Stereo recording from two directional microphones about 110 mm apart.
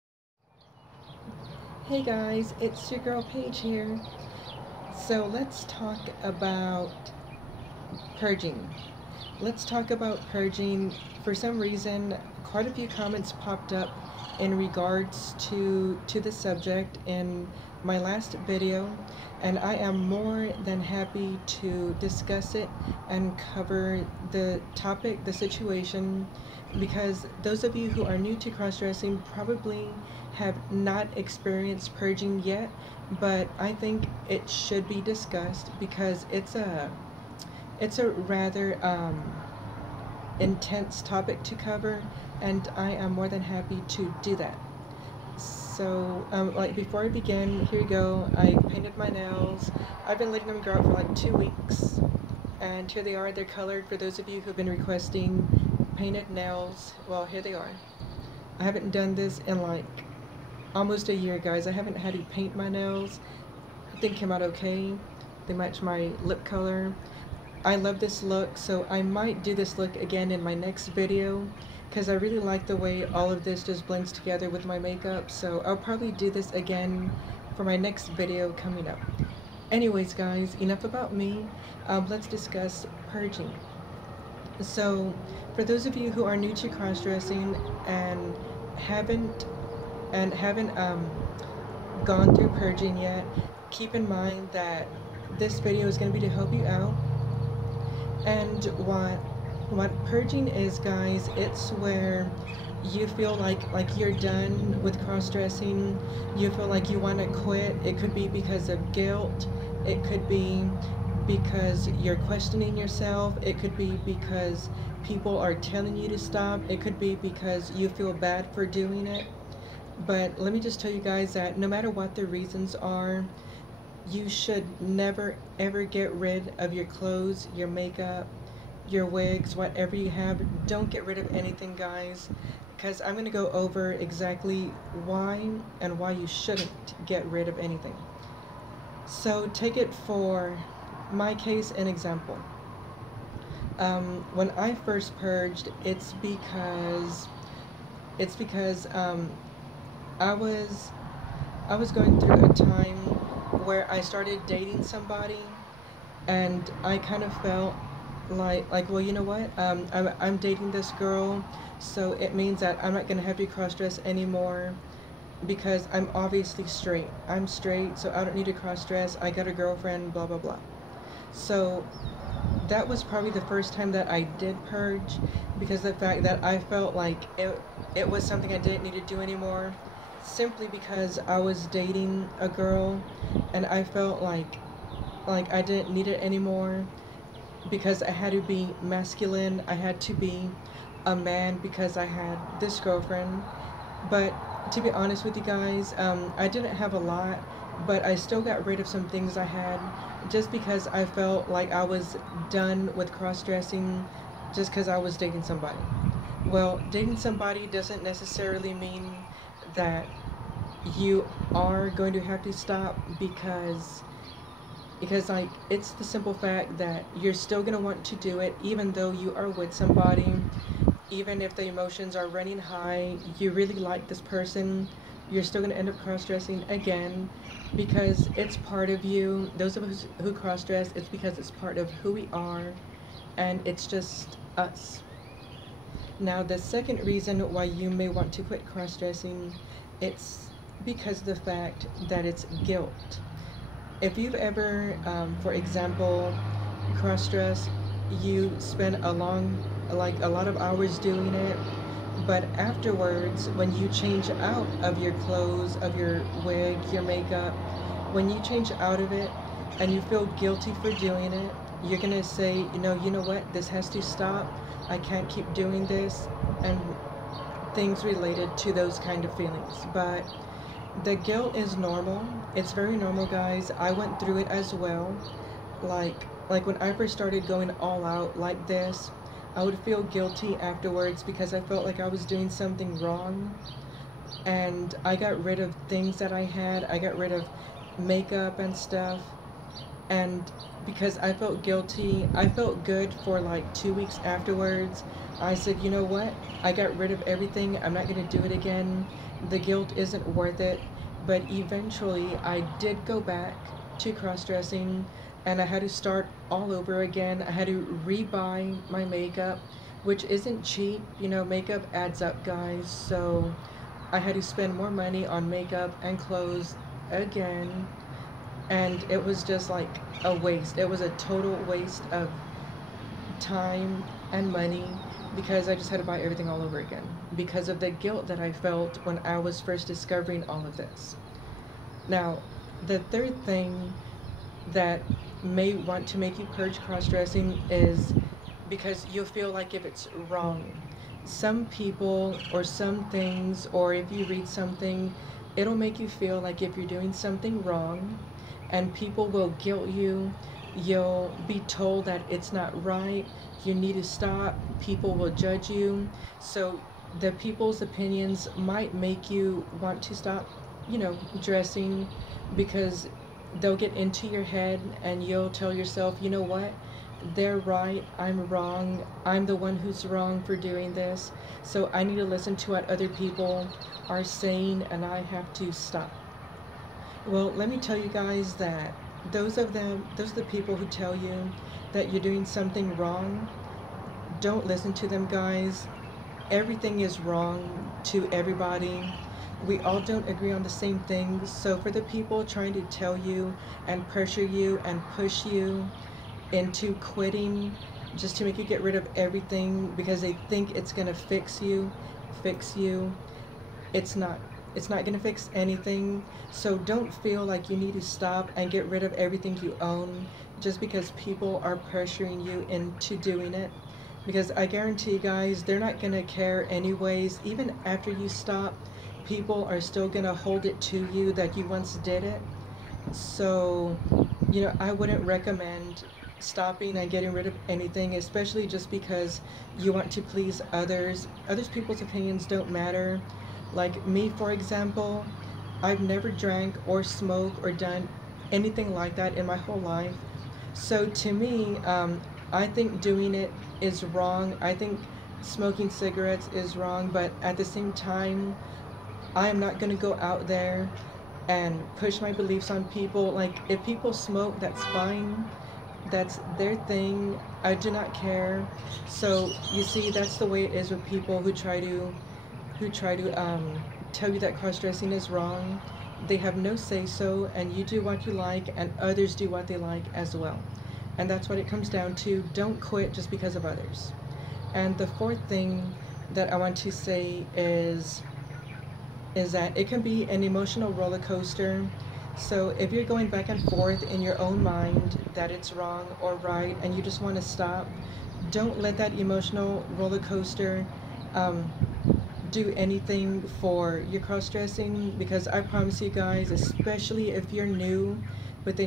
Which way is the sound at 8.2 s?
45° right (ahead or behind).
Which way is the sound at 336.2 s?
35° right (ahead or behind).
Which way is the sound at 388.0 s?
40° right (ahead or behind).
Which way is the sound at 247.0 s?
40° right (ahead or behind).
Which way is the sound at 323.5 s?
35° right (ahead or behind).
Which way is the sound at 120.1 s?
45° right (ahead or behind).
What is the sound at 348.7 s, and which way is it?
Speech, 40° right (ahead or behind).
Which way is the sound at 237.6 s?
40° right (ahead or behind).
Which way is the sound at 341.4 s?
45° right (ahead or behind).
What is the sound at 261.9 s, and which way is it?
Speech, 40° right (ahead or behind).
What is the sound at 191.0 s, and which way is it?
Speech, 40° right (ahead or behind).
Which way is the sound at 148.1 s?
40° right (ahead or behind).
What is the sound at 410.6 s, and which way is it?
Speech, 40° right (ahead or behind).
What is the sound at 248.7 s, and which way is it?
Speech, 40° right (ahead or behind).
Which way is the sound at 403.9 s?
40° right (ahead or behind).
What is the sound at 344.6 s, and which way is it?
Speech, 40° right (ahead or behind).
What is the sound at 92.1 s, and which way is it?
Speech, 40° right (ahead or behind).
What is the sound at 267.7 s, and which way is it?
Speech, 45° right (ahead or behind).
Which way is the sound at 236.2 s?
40° right (ahead or behind).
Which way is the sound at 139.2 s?
45° right (ahead or behind).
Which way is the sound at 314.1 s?
40° right (ahead or behind).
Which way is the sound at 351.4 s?
40° right (ahead or behind).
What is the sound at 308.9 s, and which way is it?
Speech, 35° right (ahead or behind).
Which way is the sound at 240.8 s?
35° right (ahead or behind).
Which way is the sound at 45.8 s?
45° right (ahead or behind).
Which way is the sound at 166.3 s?
40° right (ahead or behind).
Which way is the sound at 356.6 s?
45° right (ahead or behind).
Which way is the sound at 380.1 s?
40° right (ahead or behind).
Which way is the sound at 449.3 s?
35° right (ahead or behind).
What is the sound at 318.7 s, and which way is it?
Speech, 40° right (ahead or behind).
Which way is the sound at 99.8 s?
40° right (ahead or behind).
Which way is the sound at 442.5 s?
40° right (ahead or behind).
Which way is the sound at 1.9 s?
45° right (ahead or behind).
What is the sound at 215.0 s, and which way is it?
Speech, 35° right (ahead or behind).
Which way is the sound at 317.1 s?
35° right (ahead or behind).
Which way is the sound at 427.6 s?
40° right (ahead or behind).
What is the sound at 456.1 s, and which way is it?
Speech, 40° right (ahead or behind).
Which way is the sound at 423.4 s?
40° right (ahead or behind).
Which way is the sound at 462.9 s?
40° right (ahead or behind).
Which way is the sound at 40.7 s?
40° right (ahead or behind).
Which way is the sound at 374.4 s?
40° right (ahead or behind).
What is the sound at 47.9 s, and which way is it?
Speech, 45° right (ahead or behind).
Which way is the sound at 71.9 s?
40° right (ahead or behind).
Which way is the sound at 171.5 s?
40° right (ahead or behind).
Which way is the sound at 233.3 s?
40° right (ahead or behind).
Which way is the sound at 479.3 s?
45° right (ahead or behind).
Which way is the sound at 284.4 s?
40° right (ahead or behind).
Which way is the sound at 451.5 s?
40° right (ahead or behind).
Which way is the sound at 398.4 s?
40° right (ahead or behind).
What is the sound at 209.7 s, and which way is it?
Speech, 35° right (ahead or behind).